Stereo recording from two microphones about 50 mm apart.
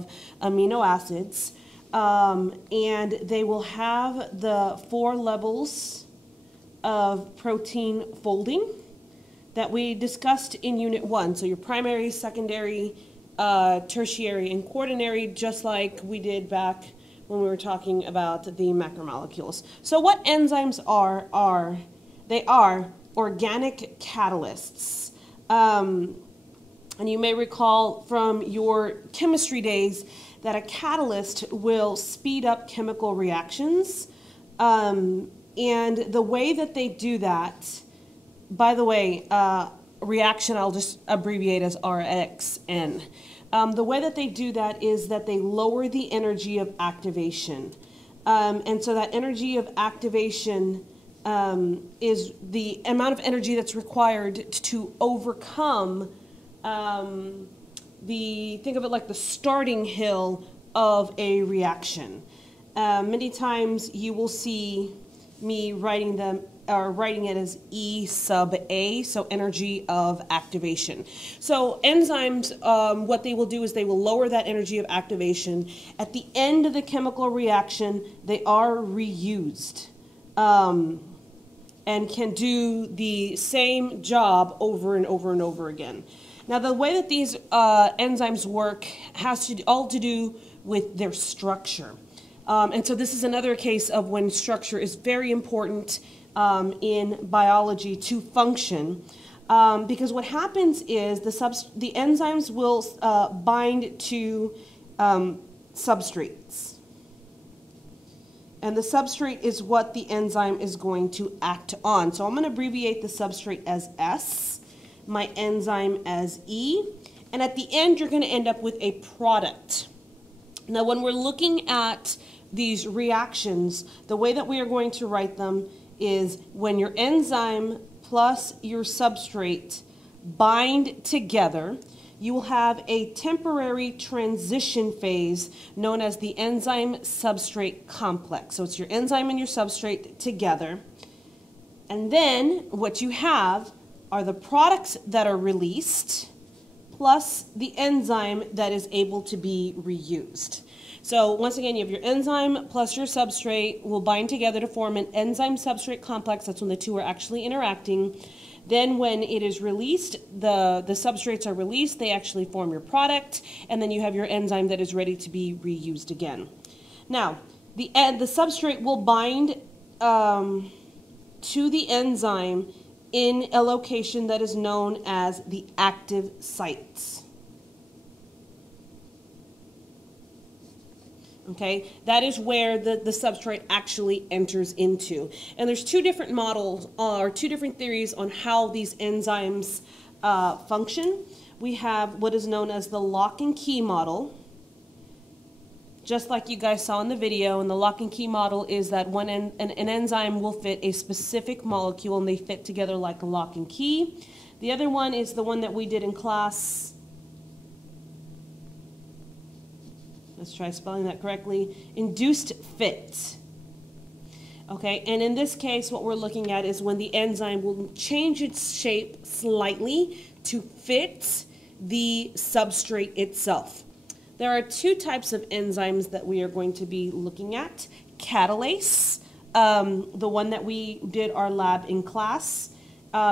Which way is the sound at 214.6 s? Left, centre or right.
Centre.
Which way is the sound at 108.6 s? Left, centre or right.
Centre.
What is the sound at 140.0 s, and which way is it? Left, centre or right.
A woman's voice, centre.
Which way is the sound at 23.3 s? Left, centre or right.
Centre.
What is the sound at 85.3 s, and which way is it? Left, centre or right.
A woman's voice, centre.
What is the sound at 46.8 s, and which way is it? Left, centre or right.
A woman's voice, centre.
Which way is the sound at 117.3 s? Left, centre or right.
Centre.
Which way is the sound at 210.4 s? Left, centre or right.
Centre.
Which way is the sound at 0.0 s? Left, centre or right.
Centre.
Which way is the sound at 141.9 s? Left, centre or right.
Centre.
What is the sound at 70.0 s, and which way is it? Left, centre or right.
A woman's voice, centre.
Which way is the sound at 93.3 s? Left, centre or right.
Centre.